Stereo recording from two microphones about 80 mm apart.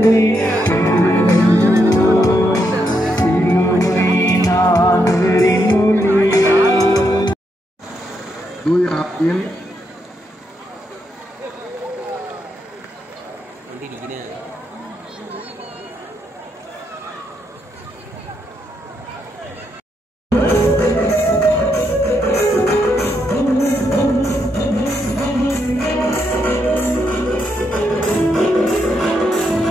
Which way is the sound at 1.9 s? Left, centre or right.
Left.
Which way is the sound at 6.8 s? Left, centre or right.
Left.